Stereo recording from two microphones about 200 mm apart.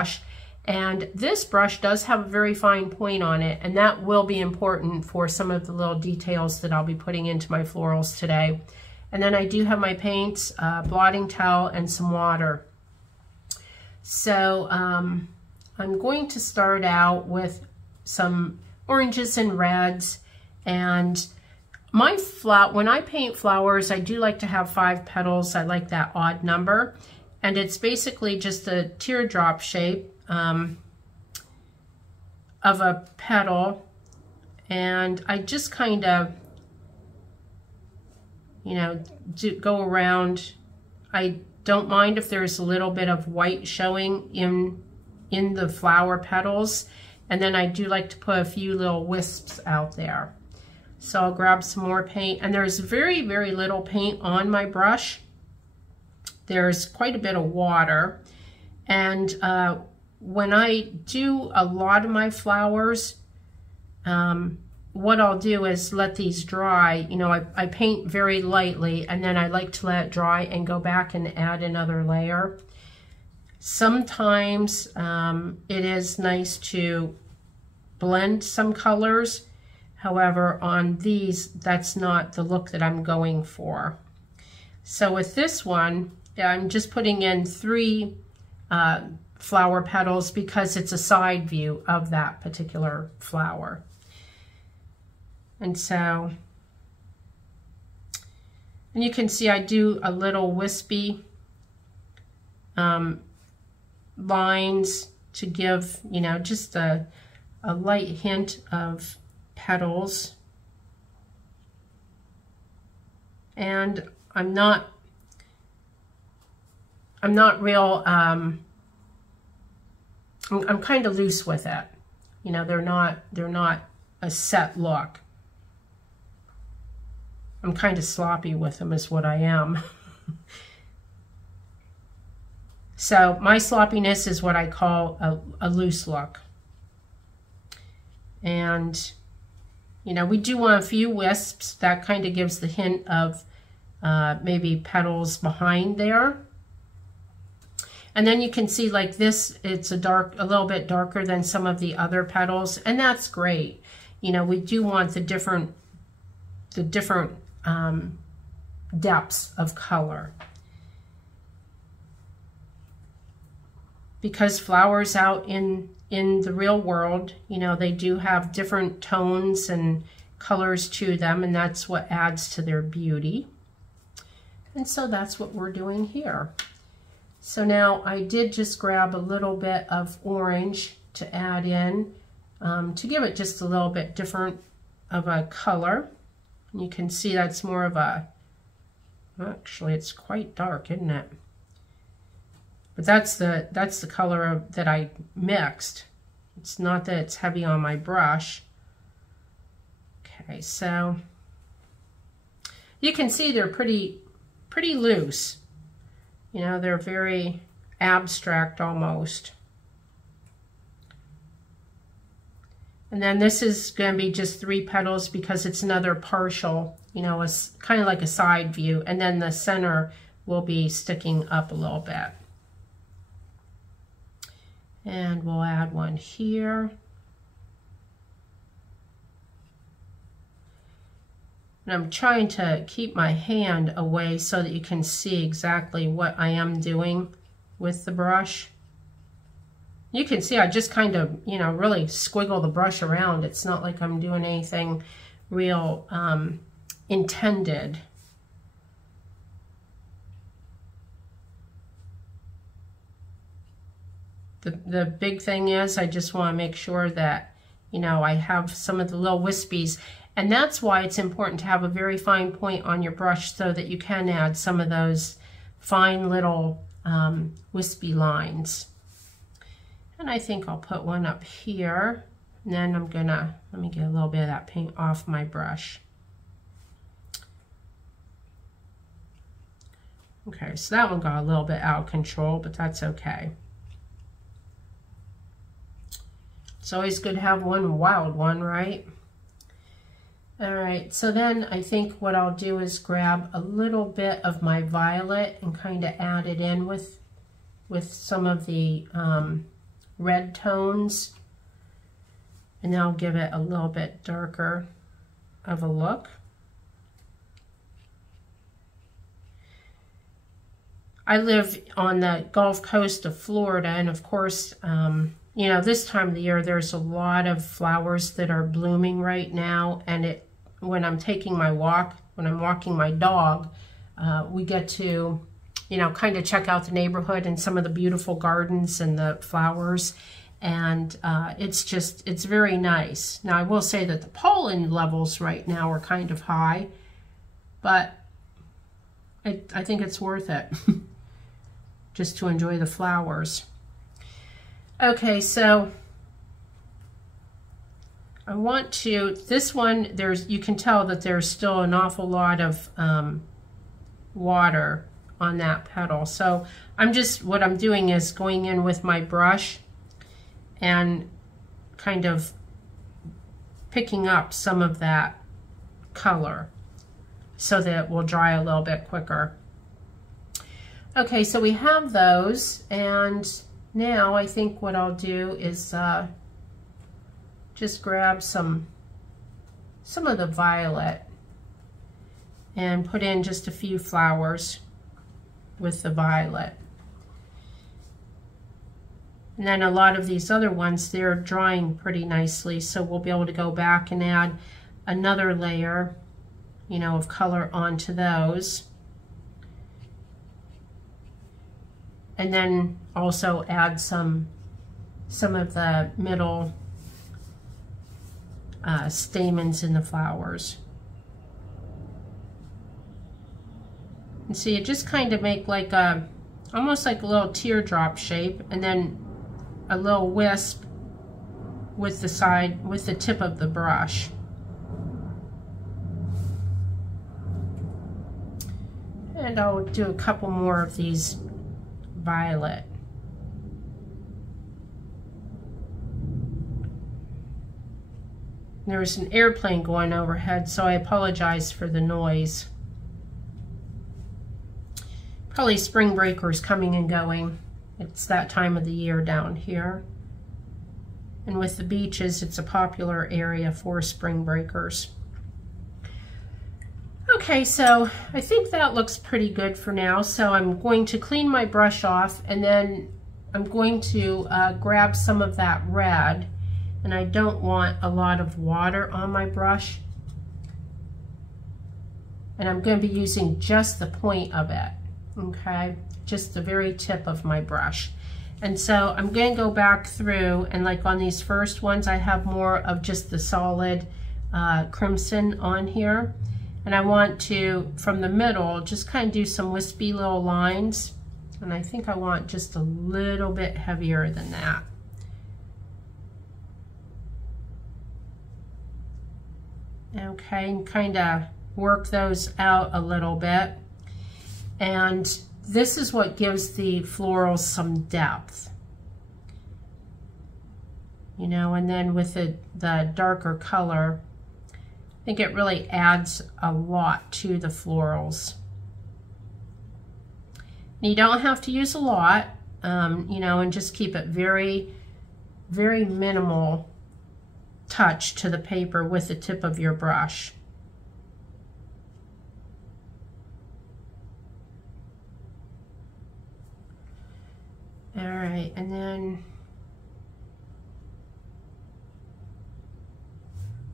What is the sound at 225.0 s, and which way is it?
Speech, centre (ahead or behind).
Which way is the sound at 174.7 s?
20° left (ahead or behind).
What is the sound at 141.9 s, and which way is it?
Speech, centre (ahead or behind).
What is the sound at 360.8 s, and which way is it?
A woman's voice, centre (ahead or behind).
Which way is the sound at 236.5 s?
Centre (ahead or behind).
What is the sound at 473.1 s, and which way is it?
A woman's voice, 20° left (ahead or behind).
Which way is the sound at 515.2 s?
Centre (ahead or behind).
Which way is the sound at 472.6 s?
20° left (ahead or behind).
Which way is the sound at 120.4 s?
5° left (ahead or behind).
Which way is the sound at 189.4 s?
Centre (ahead or behind).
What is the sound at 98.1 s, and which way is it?
Tick, centre (ahead or behind).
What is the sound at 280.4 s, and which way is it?
Speech, centre (ahead or behind).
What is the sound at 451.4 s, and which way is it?
Speech, centre (ahead or behind).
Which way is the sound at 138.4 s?
Centre (ahead or behind).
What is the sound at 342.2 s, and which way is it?
Speech, 5° right (ahead or behind).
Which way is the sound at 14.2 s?
10° left (ahead or behind).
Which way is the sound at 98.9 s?
Centre (ahead or behind).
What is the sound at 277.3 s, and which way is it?
Tick, centre (ahead or behind).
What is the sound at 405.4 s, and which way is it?
Speech, 20° left (ahead or behind).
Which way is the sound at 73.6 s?
Centre (ahead or behind).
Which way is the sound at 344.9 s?
15° left (ahead or behind).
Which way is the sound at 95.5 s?
Centre (ahead or behind).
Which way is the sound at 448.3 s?
5° left (ahead or behind).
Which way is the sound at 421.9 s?
5° right (ahead or behind).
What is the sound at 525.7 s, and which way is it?
Speech, 20° left (ahead or behind).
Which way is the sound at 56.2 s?
Centre (ahead or behind).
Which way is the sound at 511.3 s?
5° right (ahead or behind).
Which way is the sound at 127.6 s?
Centre (ahead or behind).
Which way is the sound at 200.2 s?
Centre (ahead or behind).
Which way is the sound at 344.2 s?
Centre (ahead or behind).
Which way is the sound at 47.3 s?
Centre (ahead or behind).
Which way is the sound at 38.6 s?
Centre (ahead or behind).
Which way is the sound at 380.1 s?
20° left (ahead or behind).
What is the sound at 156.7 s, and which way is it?
A woman's voice, centre (ahead or behind).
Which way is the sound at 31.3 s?
Centre (ahead or behind).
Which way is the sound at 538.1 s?
5° left (ahead or behind).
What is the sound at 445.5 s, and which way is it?
Speech, centre (ahead or behind).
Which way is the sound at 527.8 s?
Centre (ahead or behind).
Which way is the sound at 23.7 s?
5° left (ahead or behind).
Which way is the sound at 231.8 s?
Centre (ahead or behind).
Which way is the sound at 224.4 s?
Centre (ahead or behind).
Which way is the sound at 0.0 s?
5° left (ahead or behind).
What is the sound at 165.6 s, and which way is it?
Speech, centre (ahead or behind).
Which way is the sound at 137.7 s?
Centre (ahead or behind).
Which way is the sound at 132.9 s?
Centre (ahead or behind).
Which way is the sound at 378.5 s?
20° left (ahead or behind).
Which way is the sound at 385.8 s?
Centre (ahead or behind).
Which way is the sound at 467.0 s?
5° right (ahead or behind).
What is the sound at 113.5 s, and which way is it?
Speech, centre (ahead or behind).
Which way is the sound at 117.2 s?
5° left (ahead or behind).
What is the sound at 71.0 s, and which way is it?
Speech, 10° left (ahead or behind).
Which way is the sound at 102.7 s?
Centre (ahead or behind).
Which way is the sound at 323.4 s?
20° left (ahead or behind).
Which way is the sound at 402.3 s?
10° left (ahead or behind).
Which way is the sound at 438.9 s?
Centre (ahead or behind).